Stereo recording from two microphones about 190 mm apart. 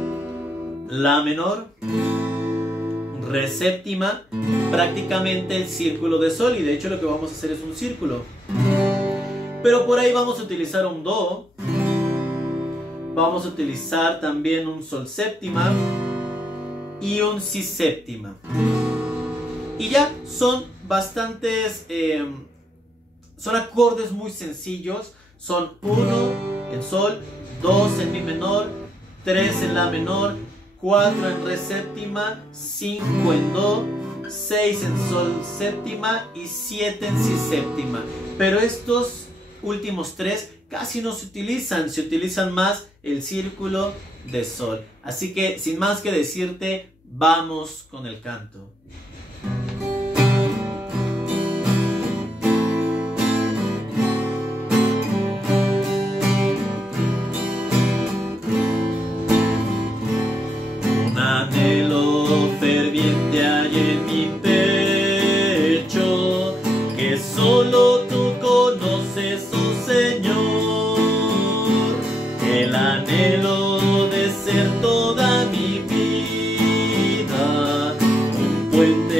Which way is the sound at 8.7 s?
5° right (ahead or behind).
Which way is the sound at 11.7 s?
10° right (ahead or behind).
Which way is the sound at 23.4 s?
Centre (ahead or behind).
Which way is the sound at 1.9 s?
10° right (ahead or behind).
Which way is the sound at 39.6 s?
Centre (ahead or behind).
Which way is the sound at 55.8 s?
Centre (ahead or behind).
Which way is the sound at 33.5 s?
5° left (ahead or behind).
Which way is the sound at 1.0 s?
5° left (ahead or behind).